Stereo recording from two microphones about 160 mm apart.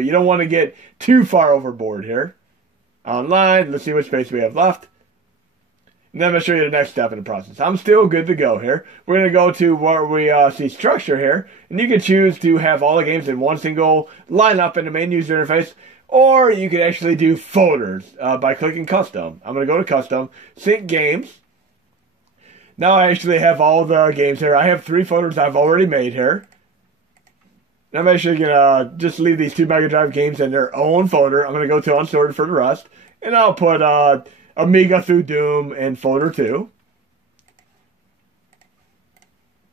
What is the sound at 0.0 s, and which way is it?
A man's voice, 55° right (ahead or behind).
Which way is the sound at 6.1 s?
50° right (ahead or behind).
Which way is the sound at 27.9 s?
45° right (ahead or behind).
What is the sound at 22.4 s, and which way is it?
Speech, 45° right (ahead or behind).